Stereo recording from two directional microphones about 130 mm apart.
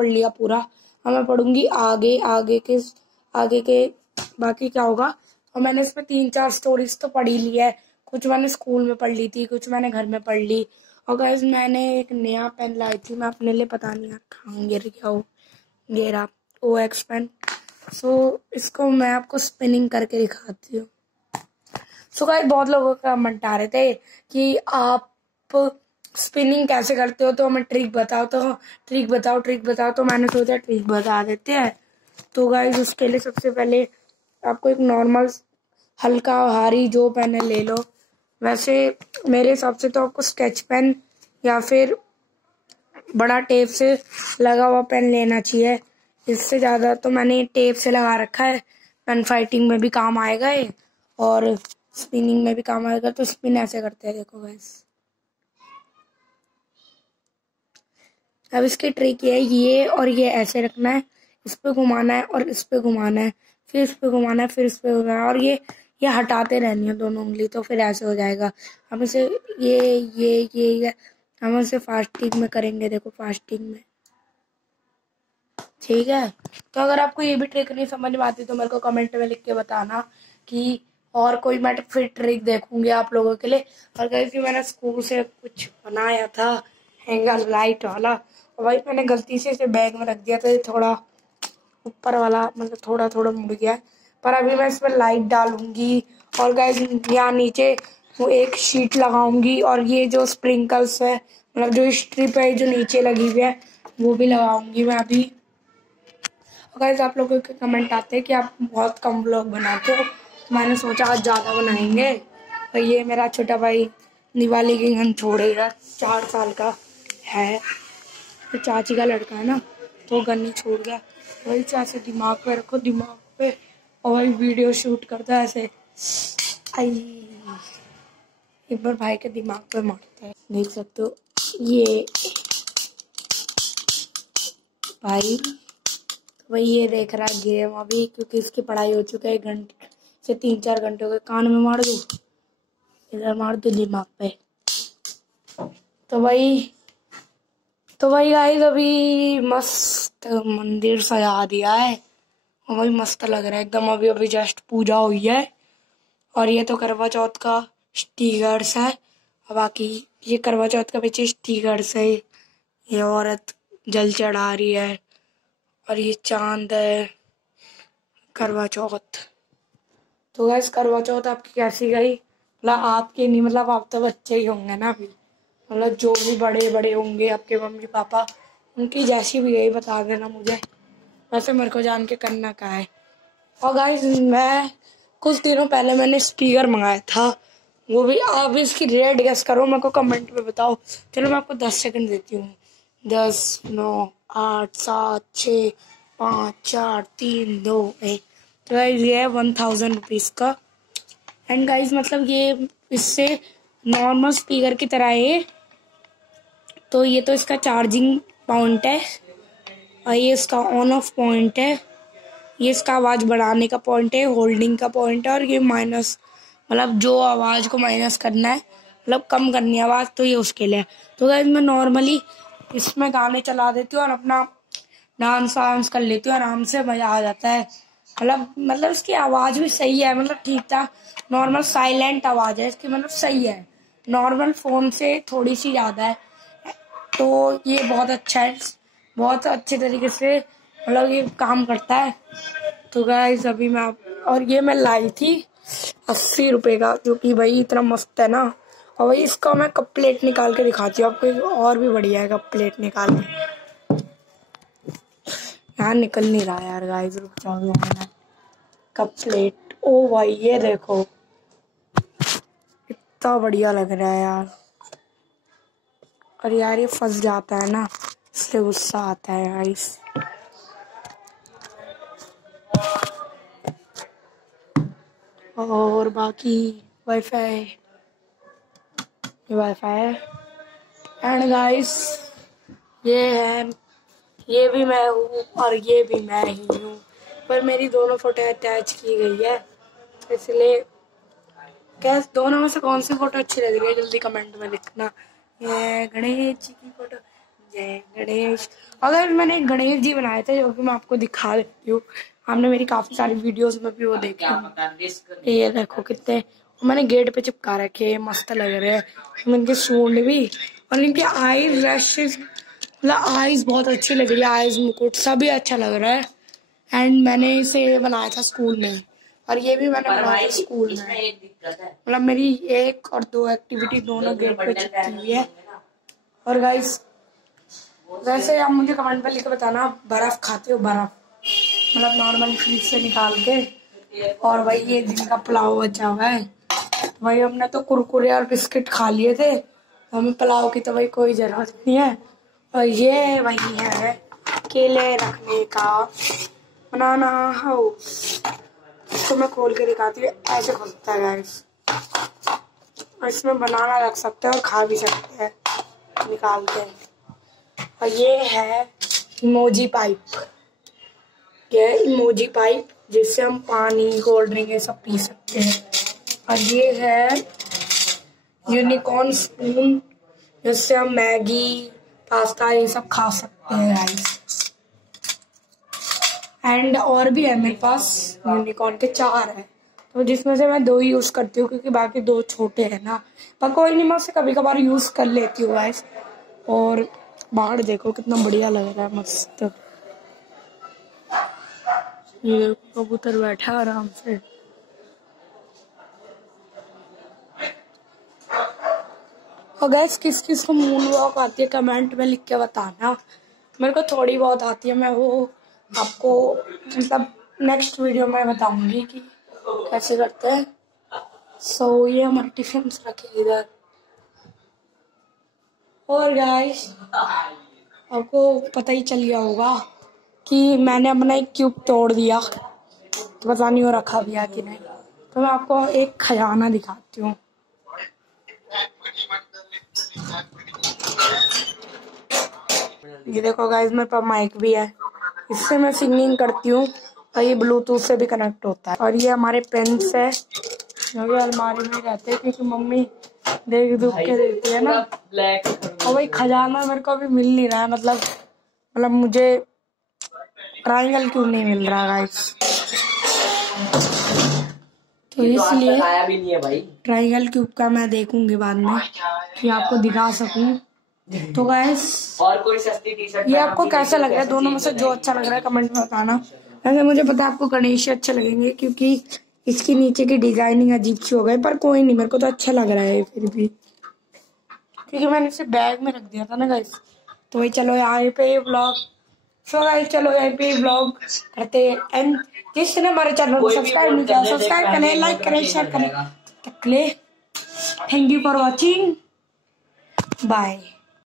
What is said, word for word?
पढ़ लिया पूरा। अब मैं पढ़ूंगी आगे आगे के आगे के बाकी क्या होगा। और मैंने इसमें तीन चार स्टोरीज तो पढ़ ही ली है, कुछ मैंने स्कूल में पढ़ ली थी, कुछ मैंने घर में पढ़ ली। और गाइस मैंने एक नया पेन लाई थी मैं अपने लिए, पता नहीं यार कहाँ गिर गया हो, ये रहा ओ एक्स पेन। सो इसको मैं आपको स्पिनिंग करके दिखाती हूँ। सो गाइस बहुत लोगों का कमेंट आ रहे थे कि आप स्पिनिंग कैसे करते हो, तो हमें ट्रिक बताओ तो ट्रिक बताओ ट्रिक बताओ तो मैंने सोचा ट्रिक बता देते हैं। तो गाइस उसके लिए सबसे पहले आपको एक नॉर्मल हल्का भारी जो पेन है ले लो। वैसे मेरे हिसाब से तो आपको स्केच पेन या फिर बड़ा टेप से लगा हुआ पेन लेना चाहिए। इससे ज़्यादा तो मैंने टेप से लगा रखा है, पेन फाइटिंग में भी काम आएगा ये और स्पिनिंग में भी काम आएगा। तो स्पिन ऐसे करते हैं, देखो गाइस। अब इसकी ट्रिक ये है, ये और ये ऐसे रखना है, इस पे घुमाना है और इस पे घुमाना है, फिर इस पे घुमाना है, फिर इस पे घुमाना है और ये ये हटाते रहनी है दोनों उंगली, तो फिर ऐसे हो जाएगा। हम इसे ये ये ये, ये हम इसे फास्टिंग में करेंगे, देखो फास्टिंग में, ठीक है। तो अगर आपको ये भी ट्रिक नहीं समझ में आती तो मेरे को कमेंट में लिख के बताना कि और कोई मैं फिर ट्रिक देखूंगी आप लोगों के लिए। और गाइस मैंने स्कूल से कुछ बनाया था हैंगर लाइट वाला, और भाई मैंने गलती से इसे बैग में रख दिया था, थोड़ा ऊपर वाला मतलब थोड़ा थोड़ा मुड़ गया। पर अभी मैं इसमें लाइट डालूंगी और गाइस यहाँ नीचे वो एक शीट लगाऊंगी और ये जो स्प्रिंकल्स है मतलब जो स्ट्रिप है जो नीचे लगी हुई है वो भी लगाऊंगी मैं अभी। और गाइस आप लोगों के कमेंट आते हैं कि आप बहुत कम व्लॉग बनाते हो, तो मैंने सोचा आज ज़्यादा बनाएंगे। और ये मेरा छोटा भाई दिवाली की गन छोड़ेगा, चार साल का है, तो चाची का लड़का है ना, तो गन नहीं छोड़ गया। वही चाचा दिमाग पे रखो, दिमाग पे, और वही वीडियो शूट करता है ऐसे। आई एक बार भाई के दिमाग पे मारता है, देख सकते हो। ये भाई वही ये देख रहा है गेम अभी, क्योंकि इसकी पढ़ाई हो चुकी है, एक घंटे से तीन चार घंटे हो गए। कान में मार दो, इधर मार दो दिमाग पे। तो भाई तो भाई गाइस अभी मस्त मंदिर सजा दिया है और भाई मस्त लग रहा है एकदम। अभी अभी जस्ट पूजा हुई है और ये तो करवा चौथ का स्टिकर्स है, और बाकी ये करवा चौथ का पीछे स्टिकर्स है। ये औरत जल चढ़ा रही है और ये चांद है, करवा चौथ। तो गाइस करवा चौथ आपकी कैसी गई? मतलब आपके नहीं, मतलब आप तो बच्चे ही होंगे ना अभी, मतलब जो भी बड़े बड़े होंगे आपके मम्मी पापा, उनकी जैसी भी यही बता देना मुझे, वैसे मेरे को जान के करना क्या है। और गाइस मैं कुछ दिनों पहले मैंने स्पीकर मंगाया था, वो भी आप इसकी रेट गेस करो, मेरे को कमेंट में बताओ। चलो मैं आपको दस सेकंड देती हूँ। दस, नौ, आठ, सात, छः, पाँच, चार, तीन, दो, एक। तो गाइस ये है वन थाउजेंड रुपीज़ का। एंड गाइस मतलब ये इससे नॉर्मल स्पीकर की तरह है, तो ये तो इसका चार्जिंग पॉइंट है और ये इसका ऑन ऑफ पॉइंट है, ये इसका आवाज़ बढ़ाने का पॉइंट है, होल्डिंग का पॉइंट है, और ये माइनस मतलब जो आवाज़ को माइनस करना है, मतलब कम करनी है आवाज़, तो ये उसके लिए। तो गाइस मैं नॉर्मली इसमें गाने चला देती हूँ और अपना डांस वांस कर लेती हूँ, आराम से मज़ा आ जाता है। मतलब मतलब इसकी आवाज़ भी सही है, मतलब ठीक था, नॉर्मल साइलेंट आवाज़ है इसकी, मतलब सही है, नॉर्मल फ़ोन से थोड़ी सी ज़्यादा है। तो ये बहुत अच्छा है, बहुत अच्छे तरीके से मतलब ये काम करता है। तो गाइस अभी मैं आप, और ये मैं लाई थी अस्सी रुपये का, जो कि भाई इतना मस्त है ना। और भाई इसका मैं कप प्लेट निकाल के दिखाती हूँ आपको, और भी बढ़िया है कप प्लेट निकाल के। यहाँ निकल नहीं रहा यार गाइस, रुक जाओ। कप प्लेट, ओ भाई ये देखो कितना बढ़िया लग रहा है यार। और यार ये फंस जाता है ना, इसलिए गुस्सा आता है गाइस। और बाकी वाईफाई वाईफाई है। एंड गाइस ये है, ये भी मैं हूँ और ये भी मैं ही हूँ, पर मेरी दोनों फोटो अटैच की गई है, इसलिए कैसे दोनों में से कौन सी फोटो अच्छी लग रही है जल्दी कमेंट में लिखना। ये गणेश जी की फोटो, जय गणेश। अगर मैंने गणेश जी बनाए थे जो कि मैं आपको दिखा देती हूँ, हमने मेरी काफी सारी वीडियोस में भी वो देखे। ये देखो कितने मैंने गेट पे चिपका रखे, मस्त लग रहे हैं। इनके सूंड भी और इनके आईज रैशेस, मतलब आईज बहुत अच्छी लग रही है, आईज मुकुट सभी अच्छा लग रहा है। एंड मैंने इसे बनाया था स्कूल में, और ये भी मैंने बनाया था स्कूल में। मतलब मेरी एक और दो एक्टिविटी दोनों गेट पे चिपकी हुई है। और गाइस वैसे आप मुझे कमेंट पे लिख के बताना, बर्फ खाते हो? बर्फ मतलब नॉर्मली फ्रिज से निकाल के। और भाई ये दिन का पुलाव बचा हुआ है, भाई हमने तो कुरकुरे और बिस्किट खा लिए थे, हमें पुलाव की तो भाई कोई जरूरत नहीं है। और ये वही है केले रखने का बनाना हाउस, तो मैं खोल के दिखाती हूँ। ऐसे खुलता है गाइस, इसमें बनाना रख सकते हैं और खा भी सकते हैं निकाल के। और ये है इमोजी पाइप, ये है इमोजी पाइप जिससे हम पानी कोल्ड ड्रिंक ये सब पी सकते हैं। और ये है यूनिकॉर्न स्पून जिससे हम मैगी पास्ता ये सब खा सकते हैं गाइस। एंड और भी है मेरे पास, यूनिकॉर्न के चार है, तो जिसमें से मैं दो ही यूज करती हूँ क्योंकि बाकी दो छोटे हैं ना, पर कोई नहीं मैं उसे कभी कभार यूज कर लेती हूँ गाइस। और बाहर देखो कितना बढ़िया लग रहा है, मस्त। ये कबूतर बैठा आराम से। और गाइस किस किस को मून वॉक आती है कमेंट में लिख के बताना। मेरे को थोड़ी बहुत आती है, मैं वो आपको मतलब नेक्स्ट वीडियो में बताऊंगी कि कैसे करते हैं। सो so, ये हमारे टिफिन रखे इधर। और गाइस आपको पता ही चल गया होगा कि मैंने अपना एक क्यूब तोड़ दिया, तो पता नहीं वो रखा भी है कि नहीं। तो मैं आपको एक खजाना दिखाती हूँ। ये देखो गाइस मेरे पास माइक भी है, इससे मैं सिंगिंग करती हूँ और ये ब्लूटूथ से भी कनेक्ट होता है। और ये हमारे पेन्स है जो भी अलमारी में रहते हैं क्योंकि मम्मी देख दुख के देती है ना। और भाई खजाना मेरे को अभी मिल नहीं रहा है, मतलब मतलब मुझे ट्रायंगल क्यों नहीं मिल रहा गाइस, तो इसलिए ट्रायंगल क्यूब का मैं देखूंगी बाद में कि आपको दिखा सकूं। तो गाइस और कोई सस्ती टी शर्ट ये आपको कैसा लग रहा है, दोनों में से जो अच्छा लग रहा है कमेंट में बताना। वैसे मुझे पता है आपको गणेश अच्छे लगेंगे क्योंकि इसकी नीचे की डिजाइनिंग अजीब सी हो गई, पर कोई नहीं मेरे को तो अच्छा लग रहा है फिर भी, क्योंकि मैंने इसे बैग में रख दिया था ना गाइस। तो भाई चलो यहाँ पे ये ब्लॉग सो गाइस चलो यहाँ पे ब्लॉग करते हैं एंड जिसने हमारे चैनल को सब्सक्राइब नहीं किया सब्सक्राइब करें, लाइक करें, शेयर करें। Thank you for watching, bye.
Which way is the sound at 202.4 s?
Centre (ahead or behind).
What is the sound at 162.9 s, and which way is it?
Speech, 15° left (ahead or behind).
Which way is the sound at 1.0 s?
40° right (ahead or behind).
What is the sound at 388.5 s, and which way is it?
Speech, 40° right (ahead or behind).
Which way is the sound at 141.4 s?
40° left (ahead or behind).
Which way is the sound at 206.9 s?
10° left (ahead or behind).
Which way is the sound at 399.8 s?
20° right (ahead or behind).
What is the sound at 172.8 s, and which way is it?
Speech, 10° left (ahead or behind).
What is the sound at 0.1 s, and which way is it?
Speech, 15° left (ahead or behind).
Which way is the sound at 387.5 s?
30° right (ahead or behind).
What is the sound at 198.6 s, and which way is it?
Speech, 10° right (ahead or behind).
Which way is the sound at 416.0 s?
35° right (ahead or behind).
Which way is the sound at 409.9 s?
40° right (ahead or behind).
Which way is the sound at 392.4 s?
35° right (ahead or behind).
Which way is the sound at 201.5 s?
25° left (ahead or behind).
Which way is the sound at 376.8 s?
35° right (ahead or behind).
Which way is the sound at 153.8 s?
10° right (ahead or behind).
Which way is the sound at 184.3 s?
20° right (ahead or behind).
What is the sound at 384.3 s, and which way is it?
A woman's voice, 35° right (ahead or behind).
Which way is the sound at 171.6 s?
10° right (ahead or behind).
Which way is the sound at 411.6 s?
35° right (ahead or behind).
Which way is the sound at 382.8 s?
35° right (ahead or behind).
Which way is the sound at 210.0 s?
5° left (ahead or behind).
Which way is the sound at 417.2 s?
45° right (ahead or behind).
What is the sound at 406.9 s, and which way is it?
Speech, 25° right (ahead or behind).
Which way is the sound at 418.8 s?
35° right (ahead or behind).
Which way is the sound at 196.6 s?
25° left (ahead or behind).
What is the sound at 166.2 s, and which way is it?
Speech, 5° left (ahead or behind).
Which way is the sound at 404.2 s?
15° right (ahead or behind).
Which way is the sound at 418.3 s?
55° right (ahead or behind).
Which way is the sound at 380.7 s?
30° right (ahead or behind).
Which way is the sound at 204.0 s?
15° right (ahead or behind).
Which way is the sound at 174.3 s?
35° right (ahead or behind).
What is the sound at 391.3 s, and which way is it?
Bow-wow, 45° right (ahead or behind).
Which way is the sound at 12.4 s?
35° right (ahead or behind).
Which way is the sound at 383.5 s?
20° right (ahead or behind).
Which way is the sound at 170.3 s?
35° right (ahead or behind).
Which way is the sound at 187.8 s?
35° right (ahead or behind).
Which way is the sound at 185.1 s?
30° right (ahead or behind).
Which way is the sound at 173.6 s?
25° right (ahead or behind).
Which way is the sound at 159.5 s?
15° right (ahead or behind).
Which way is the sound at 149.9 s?
5° right (ahead or behind).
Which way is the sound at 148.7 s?
10° left (ahead or behind).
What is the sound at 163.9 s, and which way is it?
Speech, 5° left (ahead or behind).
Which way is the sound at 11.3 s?
20° right (ahead or behind).